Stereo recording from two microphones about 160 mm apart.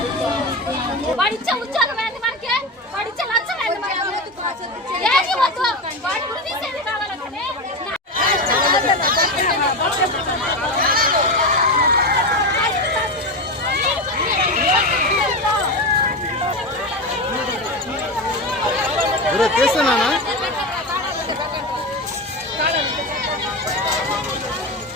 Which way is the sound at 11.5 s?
70° right (ahead or behind).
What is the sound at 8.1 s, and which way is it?
Chatter, 65° right (ahead or behind).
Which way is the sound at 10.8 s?
65° right (ahead or behind).